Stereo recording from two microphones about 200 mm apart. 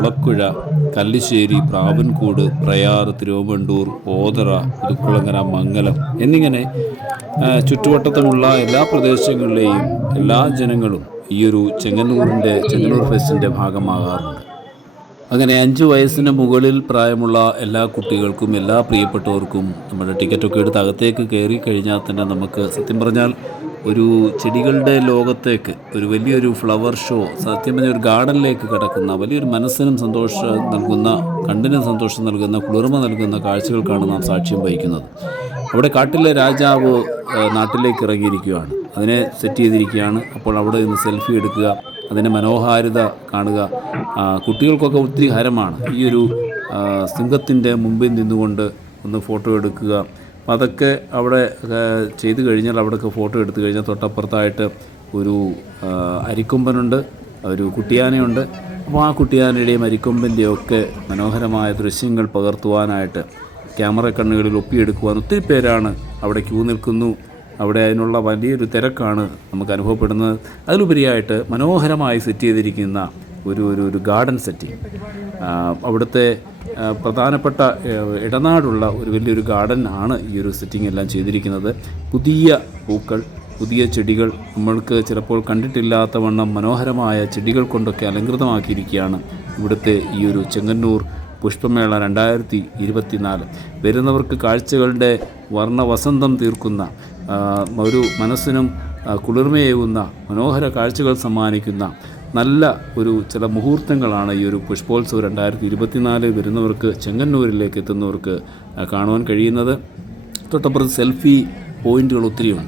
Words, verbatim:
കുളക്കുഴ, കല്ലിശ്ശേരി, പ്രാവൻകൂട്, പ്രയാർ, തിരുവവണ്ടൂർ, ഓതറ, പുതുക്കുളങ്ങര, മംഗലം എന്നിങ്ങനെ ചുറ്റുവട്ടത്തുമുള്ള എല്ലാ പ്രദേശങ്ങളിലെയും എല്ലാ ജനങ്ങളും ഈയൊരു ചെങ്ങന്നൂരിൻ്റെ ചെങ്ങന്നൂർ ഫെസ്റ്റിൻ്റെ ഭാഗമാകാറുണ്ട്. അങ്ങനെ അഞ്ച് വയസ്സിന് മുകളിൽ പ്രായമുള്ള എല്ലാ കുട്ടികൾക്കും എല്ലാ പ്രിയപ്പെട്ടവർക്കും നമ്മുടെ ടിക്കറ്റൊക്കെ എടുത്ത് അകത്തേക്ക് കയറി കഴിഞ്ഞാൽ തന്നെ നമുക്ക് സത്യം പറഞ്ഞാൽ ഒരു ചെടികളുടെ ലോകത്തേക്ക്, ഒരു വലിയൊരു ഫ്ലവർ ഷോ, സത്യം പറഞ്ഞ ഒരു ഗാർഡനിലേക്ക് കിടക്കുന്ന വലിയൊരു മനസ്സിനും സന്തോഷം നൽകുന്ന, കണ്ണിനും സന്തോഷം നൽകുന്ന, കുളിർമ നൽകുന്ന കാഴ്ചകൾക്കാണ് നാം സാക്ഷ്യം വഹിക്കുന്നത്. അവിടെ കാട്ടിലെ രാജാവ് നാട്ടിലേക്ക് ഇറങ്ങിയിരിക്കുകയാണ്, അതിനെ സെറ്റ് ചെയ്തിരിക്കുകയാണ്. അപ്പോൾ അവിടെ നിന്ന് സെൽഫി എടുക്കുക, അതിൻ്റെ മനോഹാരിത കാണുക കുട്ടികൾക്കൊക്കെ ഒത്തിരി ഹരമാണ്. ഈ ഒരു സിംഹത്തിൻ്റെ മുമ്പിൽ നിന്നുകൊണ്ട് ഒന്ന് ഫോട്ടോ എടുക്കുക. അപ്പോൾ അതൊക്കെ അവിടെ ചെയ്തു കഴിഞ്ഞാൽ അവിടെയൊക്കെ ഫോട്ടോ എടുത്തു കഴിഞ്ഞാൽ തൊട്ടപ്പുറത്തായിട്ട് ഒരു അരിക്കൊമ്പനുണ്ട്, ഒരു കുട്ടിയാനയുണ്ട്. അപ്പോൾ ആ കുട്ടിയാനയുടെയും അരിക്കൊമ്പൻ്റെയും ഒക്കെ മനോഹരമായ ദൃശ്യങ്ങൾ പകർത്തുവാനായിട്ട് ക്യാമറ കണ്ണുകളിൽ ഒപ്പിയെടുക്കുവാൻ ഒത്തിരി പേരാണ് അവിടെ ക്യൂ നിൽക്കുന്നു. അവിടെ അതിനുള്ള വലിയൊരു തിരക്കാണ് നമുക്ക് അനുഭവപ്പെടുന്നത്. അതിലുപരിയായിട്ട് മനോഹരമായി സെറ്റ് ചെയ്തിരിക്കുന്ന ഒരു ഒരു ഒരു ഗാർഡൻ സെറ്റിംഗ്, അവിടുത്തെ പ്രധാനപ്പെട്ട ഇടനാടുള്ള ഒരു വലിയൊരു ഗാർഡൻ ആണ് ഈ ഒരു സെറ്റിംഗ് എല്ലാം ചെയ്തിരിക്കുന്നത്. പുതിയ പൂക്കൾ, പുതിയ ചെടികൾ, നമ്മൾക്ക് ചിലപ്പോൾ കണ്ടിട്ടില്ലാത്ത വണ്ണം മനോഹരമായ ചെടികൾ കൊണ്ടൊക്കെ അലങ്കൃതമാക്കിയിരിക്കുകയാണ് ഇവിടുത്തെ ഈ ഒരു ചെങ്ങന്നൂർ പുഷ്പമേള രണ്ടായിരത്തി ഇരുപത്തി നാല്. വരുന്നവർക്ക് കാഴ്ചകളുടെ വർണ്ണവസന്തം തീർക്കുന്ന, ഒരു മനസ്സിനും കുളിർമയേകുന്ന മനോഹര കാഴ്ചകൾ സമ്മാനിക്കുന്ന നല്ല ഒരു ചില മുഹൂർത്തങ്ങളാണ് ഈ ഒരു പുഷ്പോത്സവം രണ്ടായിരത്തി ഇരുപത്തിനാല് വരുന്നവർക്ക്, ചെങ്ങന്നൂരിലേക്ക് എത്തുന്നവർക്ക് കാണുവാൻ കഴിയുന്നത്. തൊട്ടപ്പുറത്ത് സെൽഫി പോയിൻറ്റുകൾ ഒത്തിരിയുണ്ട്.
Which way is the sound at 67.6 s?
15° right (ahead or behind).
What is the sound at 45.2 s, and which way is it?
Speech, 20° right (ahead or behind).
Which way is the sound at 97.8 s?
Centre (ahead or behind).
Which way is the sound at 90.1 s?
25° right (ahead or behind).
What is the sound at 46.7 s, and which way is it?
A man's voice, 20° right (ahead or behind).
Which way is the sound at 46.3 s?
Centre (ahead or behind).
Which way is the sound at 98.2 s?
15° right (ahead or behind).